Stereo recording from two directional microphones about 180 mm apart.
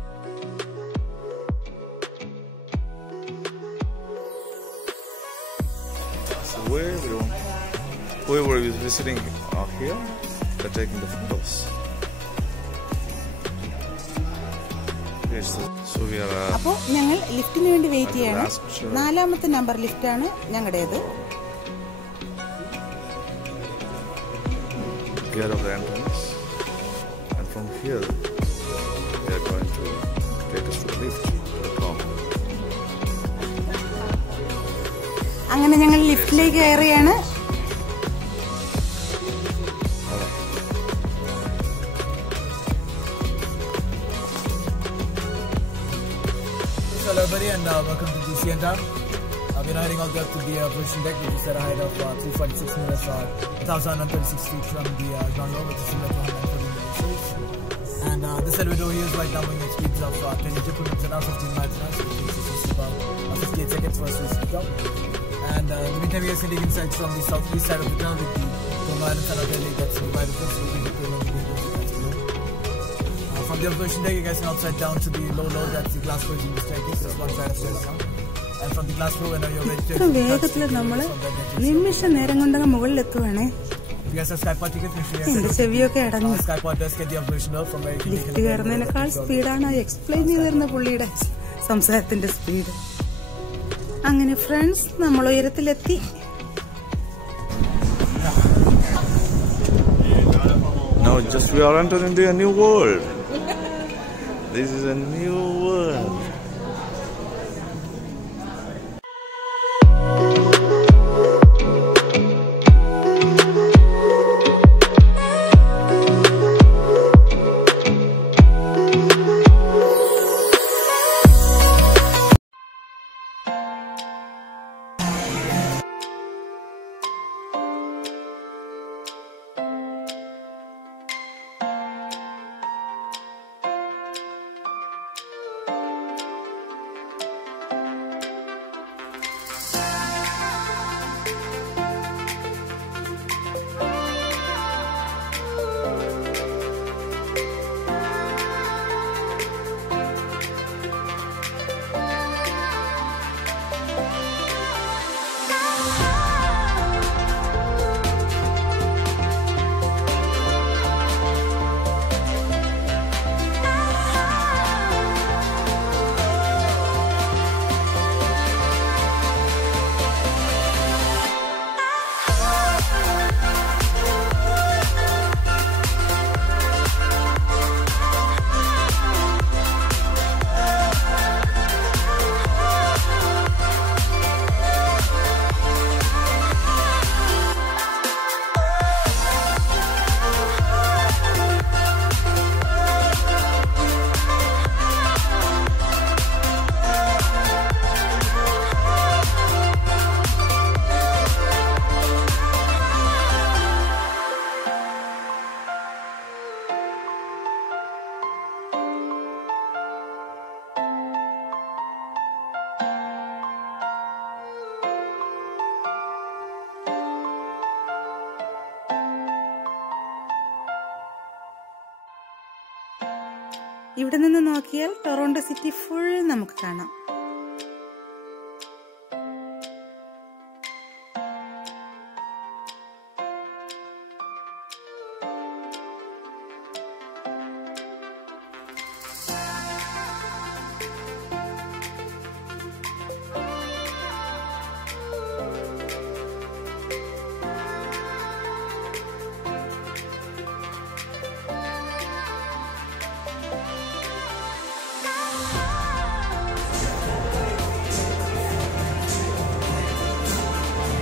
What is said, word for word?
So where everyone, whoever is visiting out here, they're taking the photos. So we are. അപ്പോൾ ഞങ്ങൾ ലിഫ്റ്റിന് വേണ്ടി wait ചെയ്യാണ്. നാലാമത്തെ number lift ആണ് ഞങ്ങളുടേത്. Gate of the entrance, and from here they are going to take us to the lift to the top. അങ്ങനെ ഞങ്ങൾ ലിഫ്റ്റിലേക്ക് കയറിയാണ്. Hello everybody and uh, welcome to D C N Town. Uh, we're heading out there to the uh, position deck, which is at a height of uh, three hundred forty-six meters, uh, one thousand thirty-six feet from the uh, ground level, which is similar to one hundred forty meters. And uh, this elevator here is right now moving at speeds of uh, twenty-two kilometers an hour, fifteen miles an hour, so which is just about uh, fifty-eight seconds for us to speed up. And uh, in the meantime, we are sending insights from the southeast side of the ground with the Congo Islands and Australia that's nearby to us, so we can get to From the observation deck, you guys can upside down to the low low, that's the glass bridge in the staircase, that's one side of the stairs. And from the glass floor, when you're ready to വേഗത്തിൽ നമ്മൾ നിമിഷ നേരം കൊണ്ടങ്ങ് മുകളിൽ എത്തുവാണേ. You guys have Skypod tickets, make sure you guys ചെവിയൊക്കെ അടഞ്ഞു. Skypod does get the observation of from where you can lift കയറുന്നതിനേക്കാൾ സ്പീഡാണ് explain ചെയ്തിരുന്ന പുള്ളിയുടെ സംസാരത്തിന്റെ speed. അങ്ങനെ friends നമ്മൾ ഉയരത്തിലെത്തി. Now just we are entering into a new world. This is a new world. ഇവിടെ നിന്ന് നോക്കിയാൽ Toronto city full നമുക്ക് കാണാം.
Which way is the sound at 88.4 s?
15° left (ahead or behind).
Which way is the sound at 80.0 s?
10° left (ahead or behind).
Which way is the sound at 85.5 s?
10° left (ahead or behind).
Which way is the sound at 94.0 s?
5° left (ahead or behind).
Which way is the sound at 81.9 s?
10° left (ahead or behind).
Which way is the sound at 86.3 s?
Centre (ahead or behind).